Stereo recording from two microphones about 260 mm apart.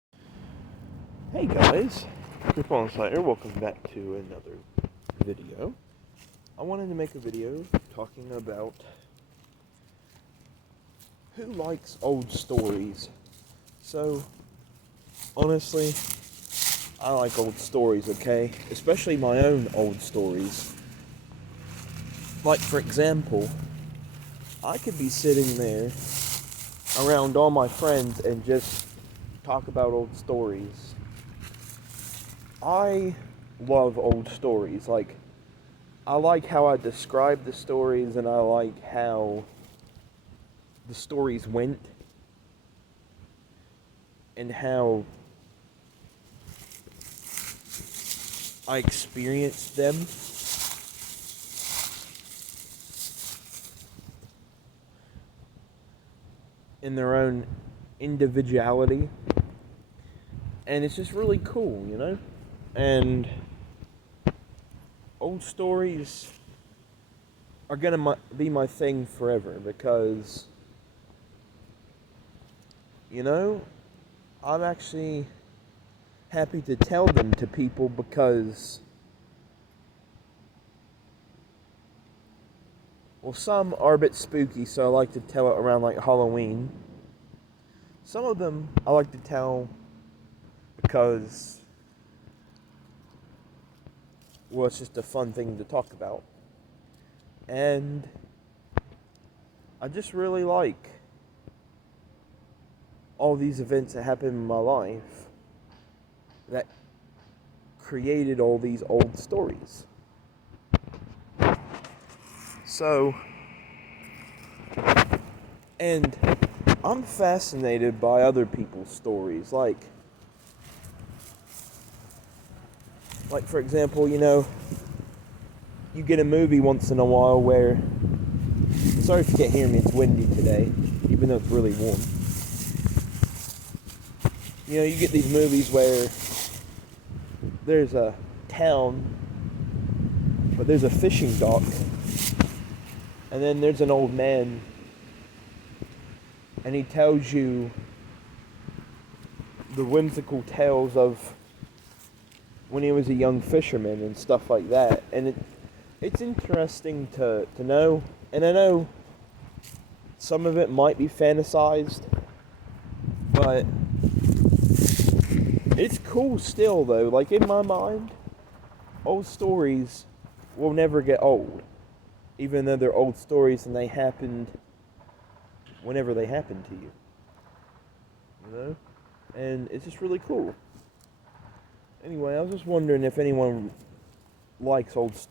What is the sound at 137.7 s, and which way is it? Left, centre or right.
Speech, centre.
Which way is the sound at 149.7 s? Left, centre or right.
Right.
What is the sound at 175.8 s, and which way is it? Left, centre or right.
Speech, centre.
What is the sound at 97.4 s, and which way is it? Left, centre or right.
Speech, centre.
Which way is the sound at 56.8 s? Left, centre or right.
Centre.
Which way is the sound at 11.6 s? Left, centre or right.
Centre.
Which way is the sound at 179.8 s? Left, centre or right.
Centre.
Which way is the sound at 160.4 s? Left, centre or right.
Right.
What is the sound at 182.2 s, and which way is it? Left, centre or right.
Speech, right.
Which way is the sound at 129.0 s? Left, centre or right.
Right.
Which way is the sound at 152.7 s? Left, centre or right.
Centre.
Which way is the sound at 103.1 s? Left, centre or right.
Centre.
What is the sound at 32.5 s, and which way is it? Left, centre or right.
Speech, centre.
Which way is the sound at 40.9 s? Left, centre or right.
Centre.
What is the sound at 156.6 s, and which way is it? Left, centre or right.
Speech, centre.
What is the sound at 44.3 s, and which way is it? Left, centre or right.
Speech, centre.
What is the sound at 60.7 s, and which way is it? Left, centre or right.
Speech, centre.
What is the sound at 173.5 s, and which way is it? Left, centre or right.
Speech, centre.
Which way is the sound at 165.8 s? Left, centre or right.
Right.